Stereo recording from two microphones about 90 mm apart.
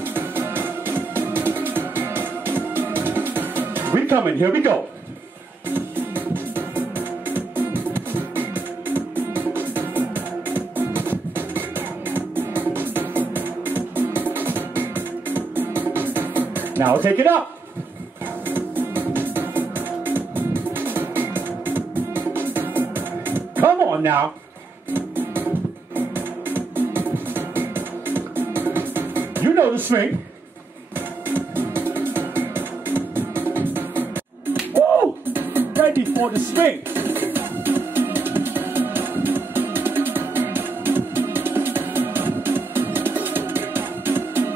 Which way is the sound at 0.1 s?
25° right (ahead or behind).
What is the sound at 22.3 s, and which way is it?
Music, 20° right (ahead or behind).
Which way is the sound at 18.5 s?
20° right (ahead or behind).